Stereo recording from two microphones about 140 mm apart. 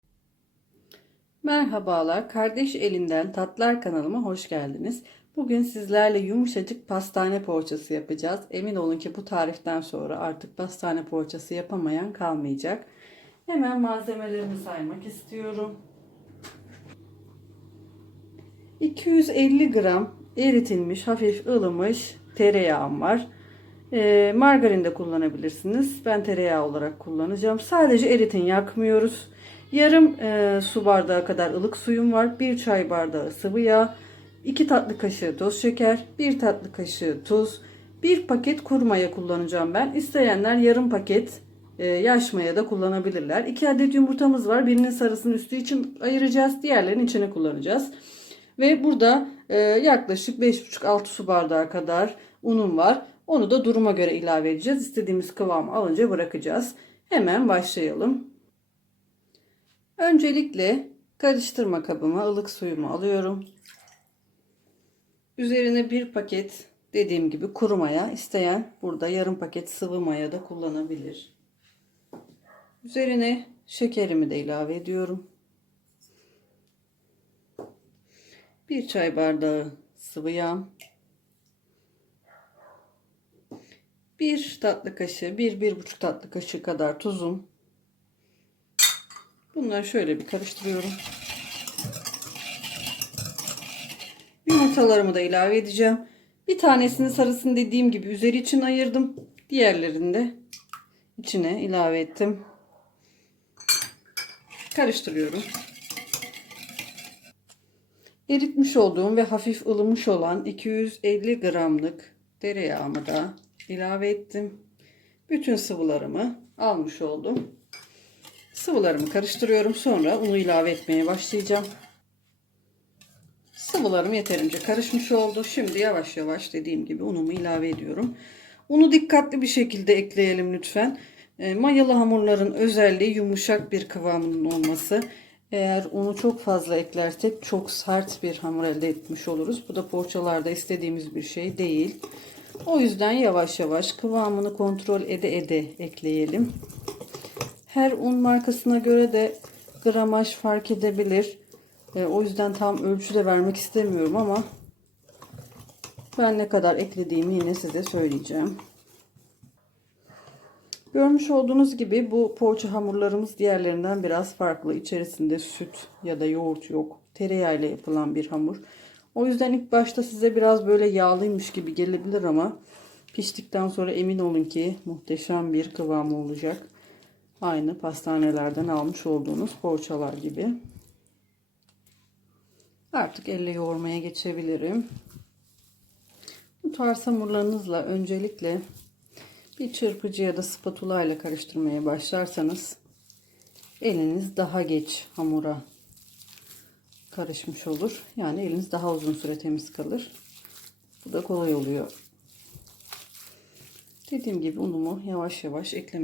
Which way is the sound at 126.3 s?
90° left.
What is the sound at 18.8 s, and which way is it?
Speech, 35° left (ahead or behind).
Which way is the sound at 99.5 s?
50° left (ahead or behind).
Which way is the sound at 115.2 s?
80° left.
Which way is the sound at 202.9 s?
15° left (ahead or behind).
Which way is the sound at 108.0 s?
30° left (ahead or behind).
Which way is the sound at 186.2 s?
30° left (ahead or behind).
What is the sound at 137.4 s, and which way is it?
Speech, 30° left (ahead or behind).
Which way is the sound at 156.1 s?
35° left (ahead or behind).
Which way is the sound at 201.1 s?
30° left (ahead or behind).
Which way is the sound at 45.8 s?
25° left (ahead or behind).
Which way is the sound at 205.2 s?
30° left (ahead or behind).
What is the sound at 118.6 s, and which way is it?
Speech, 60° left (ahead or behind).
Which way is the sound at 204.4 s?
20° left (ahead or behind).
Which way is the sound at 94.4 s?
75° left (ahead or behind).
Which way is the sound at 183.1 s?
30° left (ahead or behind).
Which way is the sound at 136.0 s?
25° left (ahead or behind).